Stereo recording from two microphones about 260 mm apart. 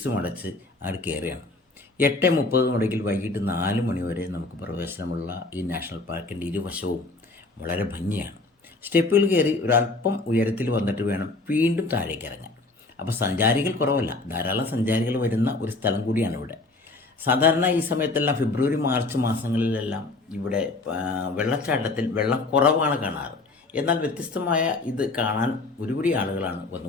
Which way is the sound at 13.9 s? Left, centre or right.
Centre.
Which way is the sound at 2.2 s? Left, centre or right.
Left.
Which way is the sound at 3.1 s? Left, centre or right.
Centre.